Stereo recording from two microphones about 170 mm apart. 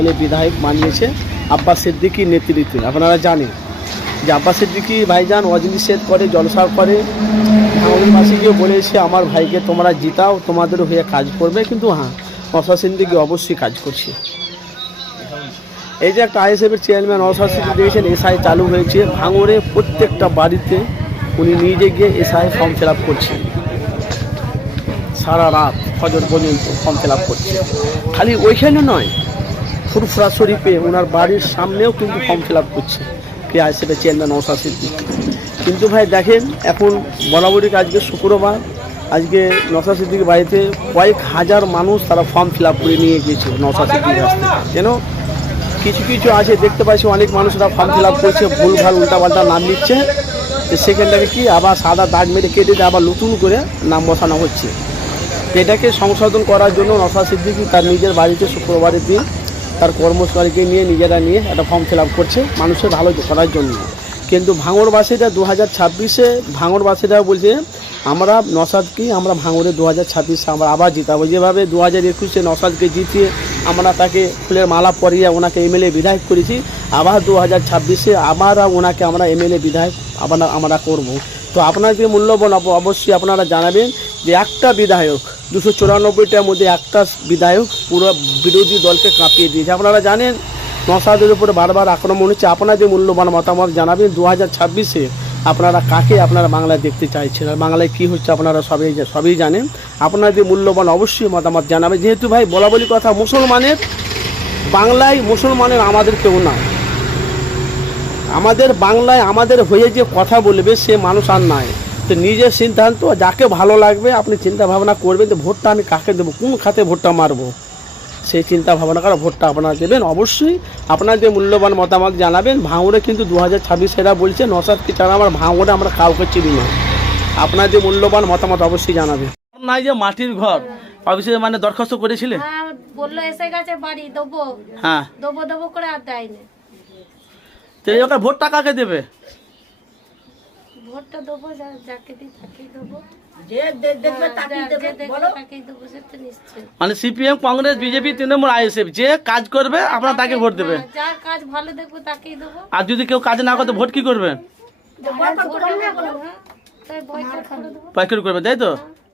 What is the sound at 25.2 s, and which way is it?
Speech, 10° left (ahead or behind).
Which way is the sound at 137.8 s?
5° right (ahead or behind).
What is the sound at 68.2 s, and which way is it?
Speech, 20° left (ahead or behind).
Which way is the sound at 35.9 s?
10° left (ahead or behind).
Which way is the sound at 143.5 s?
90° left.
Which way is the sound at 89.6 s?
15° left (ahead or behind).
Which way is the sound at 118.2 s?
15° left (ahead or behind).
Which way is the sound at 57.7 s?
15° left (ahead or behind).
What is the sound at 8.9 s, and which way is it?
Speech, 25° left (ahead or behind).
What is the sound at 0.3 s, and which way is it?
Speech, 30° left (ahead or behind).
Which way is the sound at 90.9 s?
20° left (ahead or behind).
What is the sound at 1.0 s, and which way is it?
Speech, 15° left (ahead or behind).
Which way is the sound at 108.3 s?
20° left (ahead or behind).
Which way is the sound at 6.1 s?
30° left (ahead or behind).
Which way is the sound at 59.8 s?
15° left (ahead or behind).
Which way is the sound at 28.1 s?
10° left (ahead or behind).